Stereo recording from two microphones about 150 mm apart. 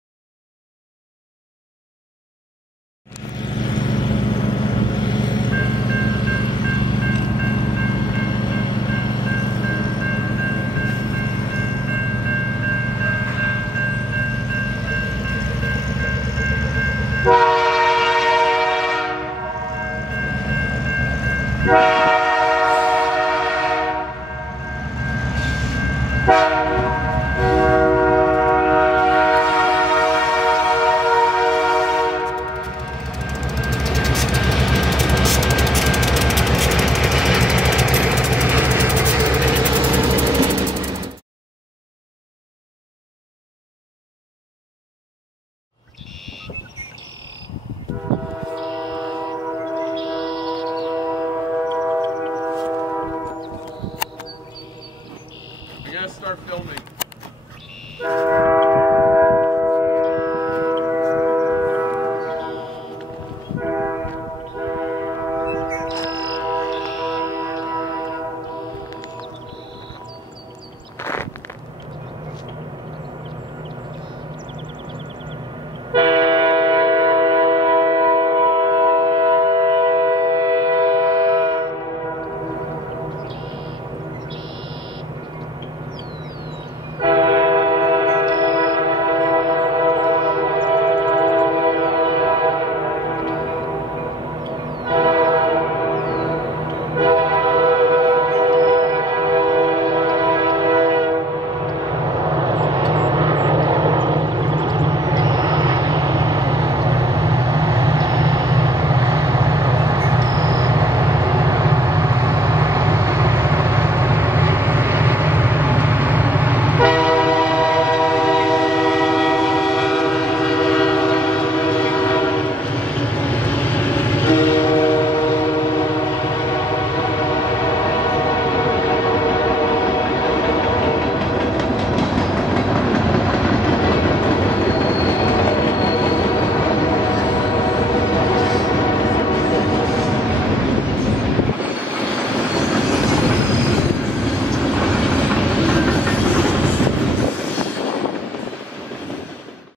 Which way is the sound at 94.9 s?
25° right (ahead or behind).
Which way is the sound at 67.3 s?
20° right (ahead or behind).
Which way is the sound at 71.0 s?
15° left (ahead or behind).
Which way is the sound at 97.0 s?
25° right (ahead or behind).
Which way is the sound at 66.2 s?
20° right (ahead or behind).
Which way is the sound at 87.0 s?
30° right (ahead or behind).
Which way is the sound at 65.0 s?
15° right (ahead or behind).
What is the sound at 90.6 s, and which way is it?
Music, 30° right (ahead or behind).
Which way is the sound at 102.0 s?
20° right (ahead or behind).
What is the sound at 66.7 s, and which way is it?
Music, centre (ahead or behind).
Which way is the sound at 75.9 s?
25° right (ahead or behind).